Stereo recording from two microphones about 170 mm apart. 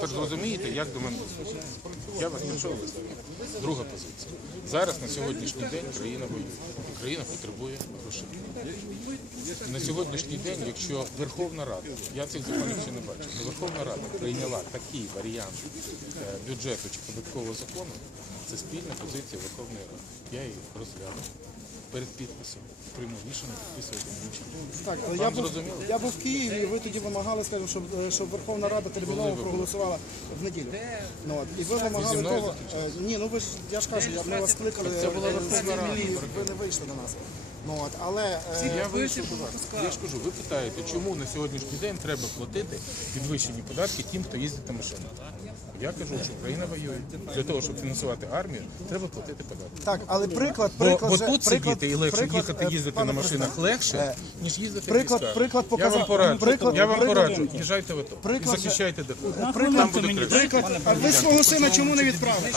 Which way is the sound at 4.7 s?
Centre (ahead or behind).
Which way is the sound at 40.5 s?
5° left (ahead or behind).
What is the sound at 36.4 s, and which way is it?
Speech, 25° left (ahead or behind).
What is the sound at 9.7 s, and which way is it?
A man's voice, 5° left (ahead or behind).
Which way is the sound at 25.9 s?
35° left (ahead or behind).